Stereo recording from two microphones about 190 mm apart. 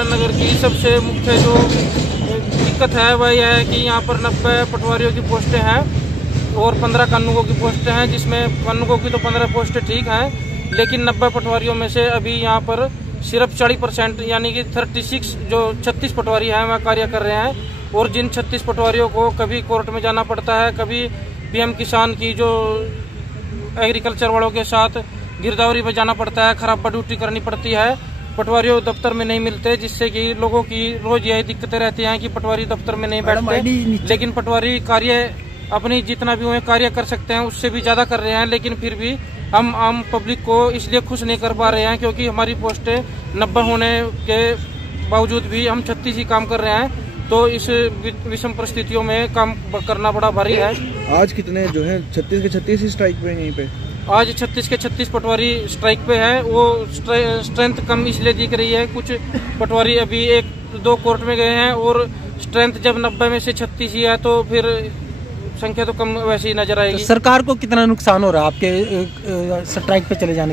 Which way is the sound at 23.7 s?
5° right (ahead or behind).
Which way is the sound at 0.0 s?
5° right (ahead or behind).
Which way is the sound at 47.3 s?
10° right (ahead or behind).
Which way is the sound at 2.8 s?
5° right (ahead or behind).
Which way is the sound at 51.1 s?
65° right (ahead or behind).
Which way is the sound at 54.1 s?
5° right (ahead or behind).